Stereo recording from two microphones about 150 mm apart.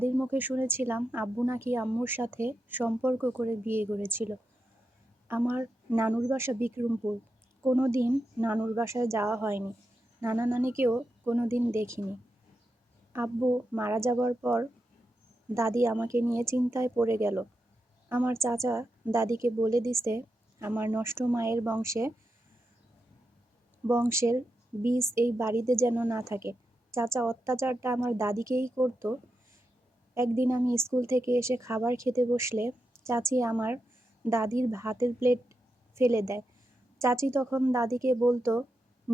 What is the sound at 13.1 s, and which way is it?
A woman's voice, 15° right (ahead or behind).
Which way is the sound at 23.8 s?
15° right (ahead or behind).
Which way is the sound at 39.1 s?
10° right (ahead or behind).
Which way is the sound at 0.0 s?
10° right (ahead or behind).